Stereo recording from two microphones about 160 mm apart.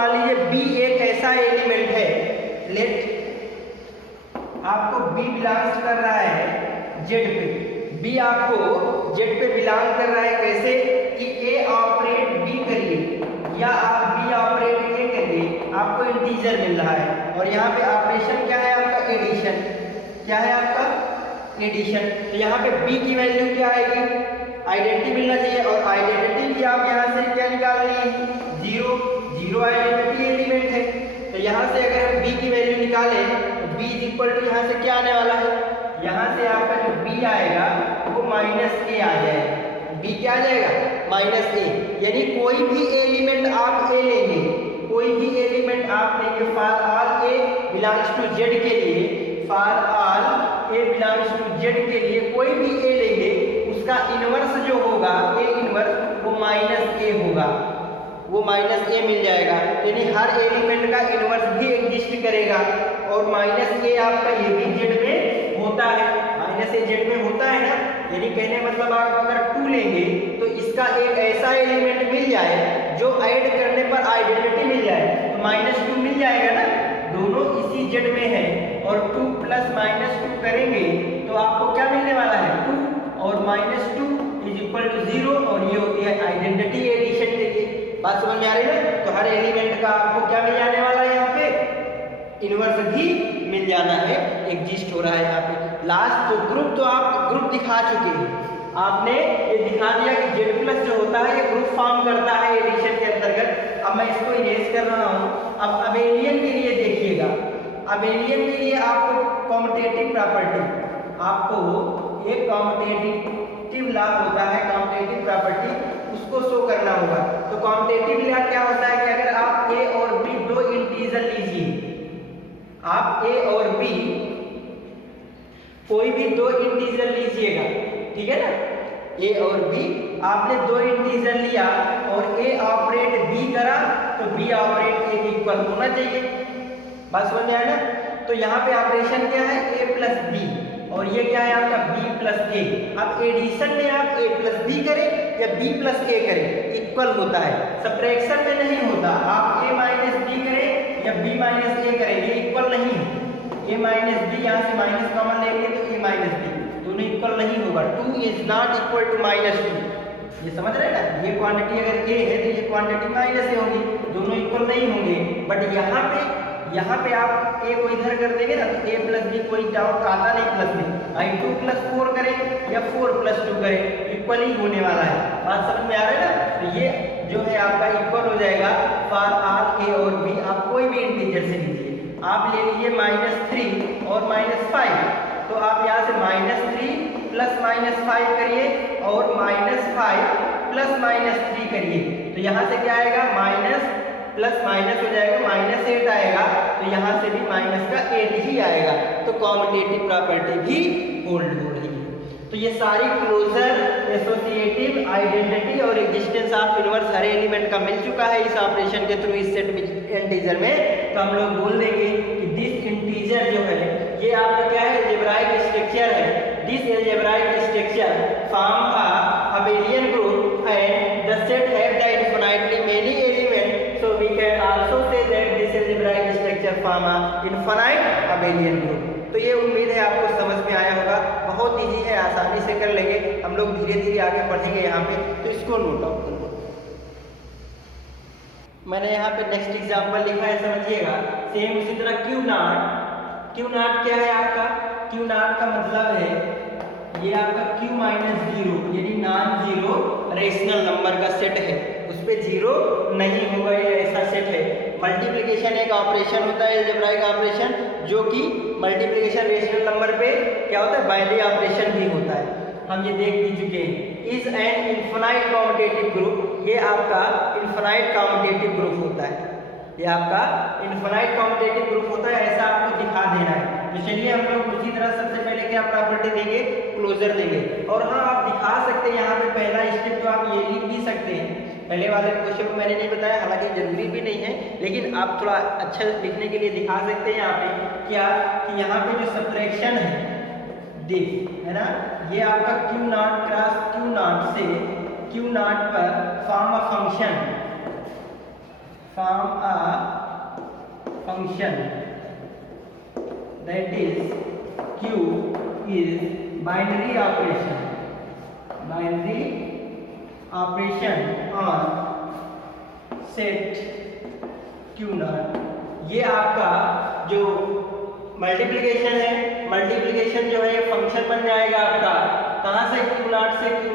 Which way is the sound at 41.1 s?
25° right (ahead or behind).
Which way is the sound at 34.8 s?
30° right (ahead or behind).